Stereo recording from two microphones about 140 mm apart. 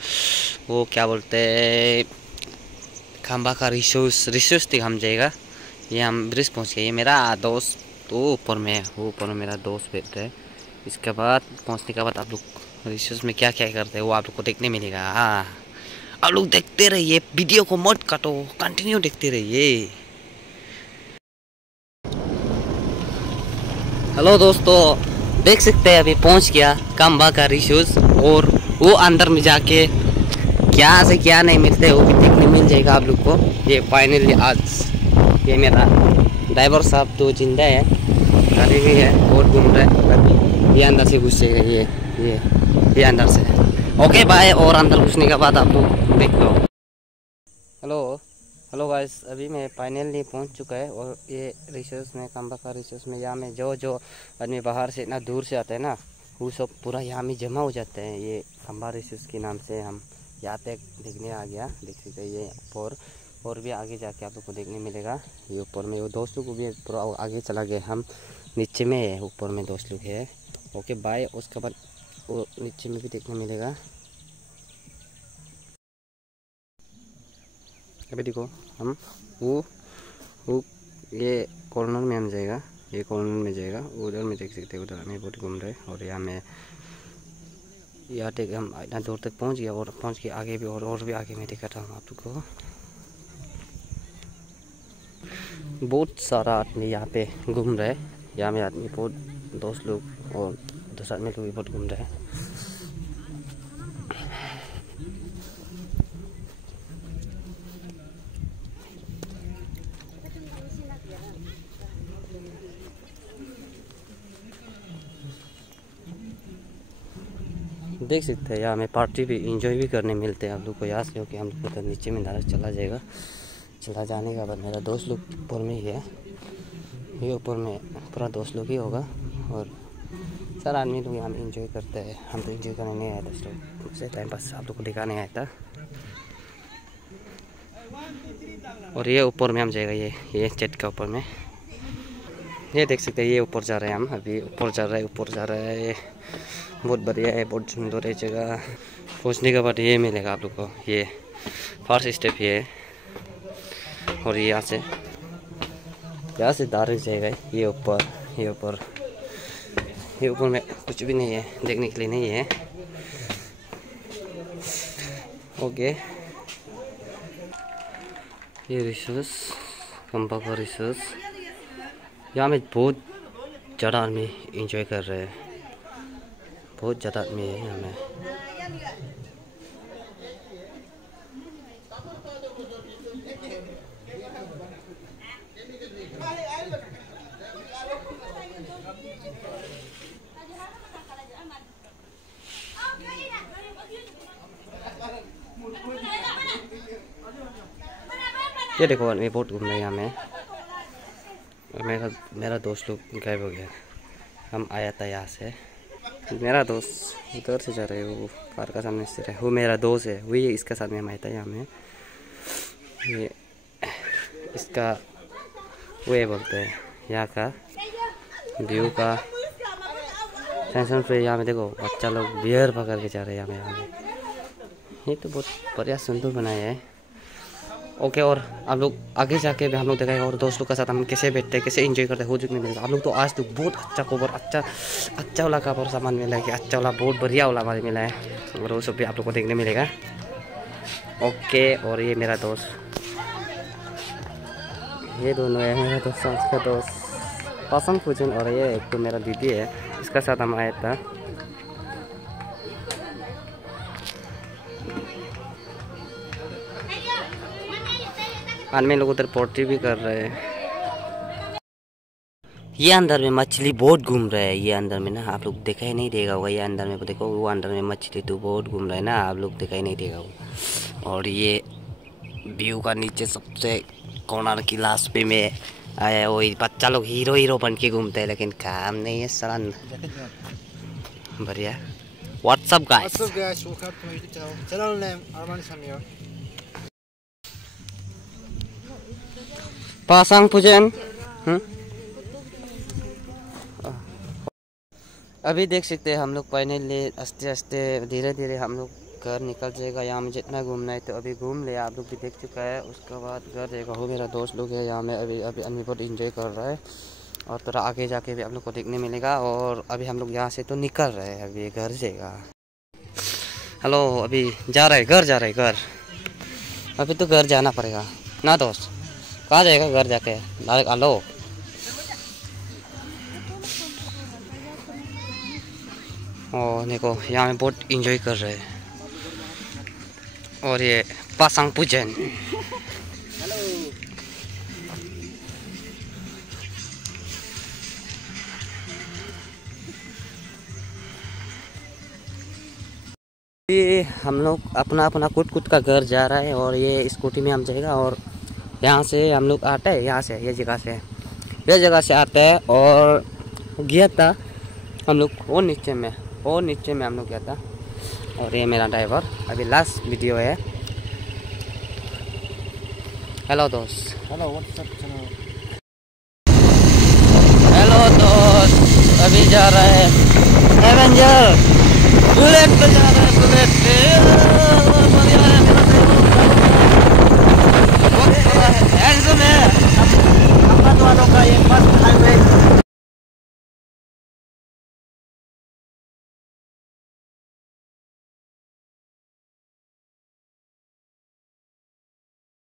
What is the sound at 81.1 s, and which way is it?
Speech, 20° left (ahead or behind).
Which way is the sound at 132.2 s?
20° left (ahead or behind).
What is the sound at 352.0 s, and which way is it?
Speech, 45° left (ahead or behind).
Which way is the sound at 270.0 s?
30° left (ahead or behind).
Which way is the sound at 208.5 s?
10° left (ahead or behind).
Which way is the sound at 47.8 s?
Centre (ahead or behind).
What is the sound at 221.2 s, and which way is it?
A man's voice, centre (ahead or behind).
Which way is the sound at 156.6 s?
25° left (ahead or behind).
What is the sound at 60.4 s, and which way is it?
Speech, 10° right (ahead or behind).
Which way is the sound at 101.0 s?
15° left (ahead or behind).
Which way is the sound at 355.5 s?
15° left (ahead or behind).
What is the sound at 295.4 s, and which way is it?
Speech, 25° left (ahead or behind).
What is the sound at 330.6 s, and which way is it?
Speech, 10° left (ahead or behind).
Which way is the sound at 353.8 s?
70° left (ahead or behind).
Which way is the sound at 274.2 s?
10° left (ahead or behind).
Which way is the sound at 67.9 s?
20° right (ahead or behind).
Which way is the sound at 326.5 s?
20° left (ahead or behind).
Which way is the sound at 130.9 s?
15° left (ahead or behind).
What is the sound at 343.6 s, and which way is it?
Speech, 20° left (ahead or behind).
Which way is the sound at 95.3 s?
5° left (ahead or behind).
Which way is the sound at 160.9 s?
5° right (ahead or behind).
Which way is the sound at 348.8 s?
40° left (ahead or behind).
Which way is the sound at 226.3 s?
5° right (ahead or behind).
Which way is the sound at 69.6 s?
60° right (ahead or behind).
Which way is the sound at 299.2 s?
35° left (ahead or behind).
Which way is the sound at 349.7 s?
25° left (ahead or behind).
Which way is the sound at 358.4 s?
55° left (ahead or behind).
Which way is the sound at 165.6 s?
5° left (ahead or behind).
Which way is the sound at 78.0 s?
5° left (ahead or behind).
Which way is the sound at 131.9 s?
Centre (ahead or behind).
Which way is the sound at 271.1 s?
10° left (ahead or behind).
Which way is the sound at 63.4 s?
Centre (ahead or behind).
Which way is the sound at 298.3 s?
15° left (ahead or behind).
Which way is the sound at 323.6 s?
15° left (ahead or behind).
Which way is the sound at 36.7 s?
40° left (ahead or behind).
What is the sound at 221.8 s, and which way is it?
Speech, 10° left (ahead or behind).